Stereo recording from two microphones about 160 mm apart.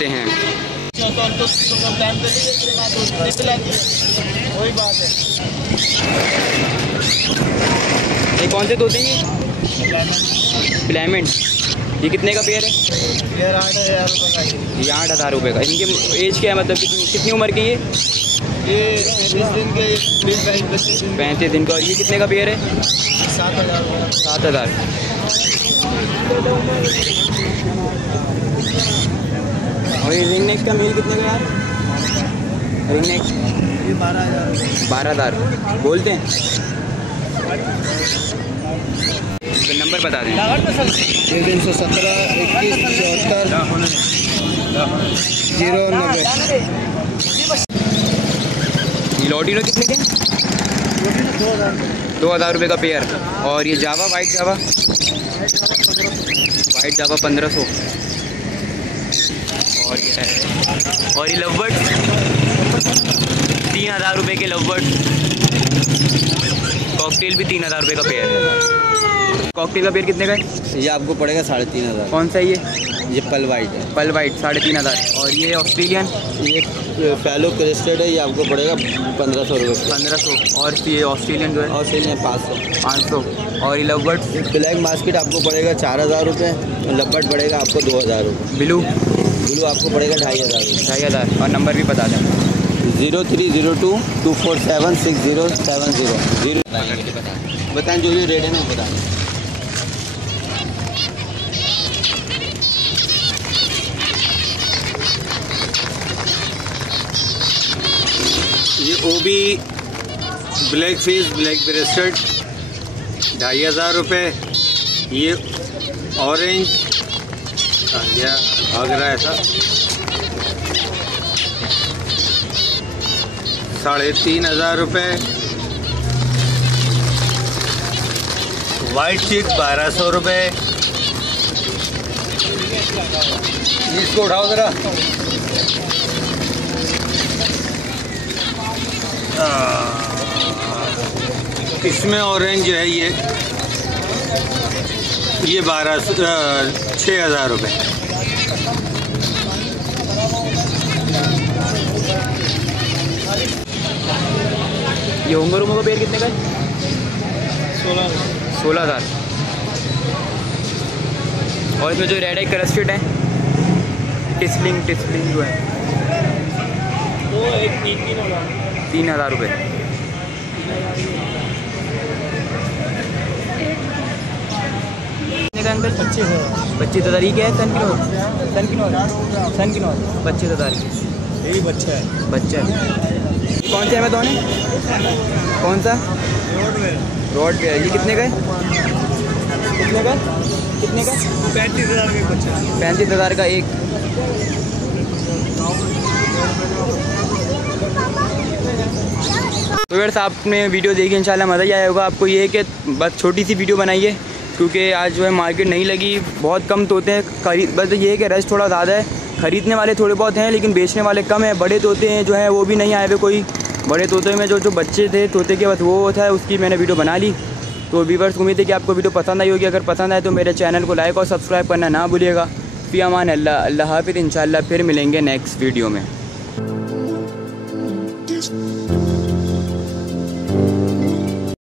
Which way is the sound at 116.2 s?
Centre (ahead or behind).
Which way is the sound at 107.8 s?
10° right (ahead or behind).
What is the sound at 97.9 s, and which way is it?
Speech, 30° left (ahead or behind).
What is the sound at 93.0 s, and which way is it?
Speech, 35° right (ahead or behind).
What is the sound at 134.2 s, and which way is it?
Speech, 15° right (ahead or behind).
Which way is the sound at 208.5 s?
15° right (ahead or behind).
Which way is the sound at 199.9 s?
Centre (ahead or behind).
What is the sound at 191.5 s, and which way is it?
Speech, 90° right.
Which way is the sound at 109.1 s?
10° right (ahead or behind).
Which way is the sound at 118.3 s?
Centre (ahead or behind).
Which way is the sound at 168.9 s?
Centre (ahead or behind).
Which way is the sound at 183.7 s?
20° right (ahead or behind).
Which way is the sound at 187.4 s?
15° right (ahead or behind).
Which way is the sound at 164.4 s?
10° right (ahead or behind).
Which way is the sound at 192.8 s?
20° right (ahead or behind).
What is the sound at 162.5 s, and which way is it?
Speech, 5° right (ahead or behind).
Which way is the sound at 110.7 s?
5° right (ahead or behind).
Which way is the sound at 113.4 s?
5° right (ahead or behind).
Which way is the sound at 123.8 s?
5° right (ahead or behind).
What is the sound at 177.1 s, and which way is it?
Speech, 10° right (ahead or behind).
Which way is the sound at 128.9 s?
Centre (ahead or behind).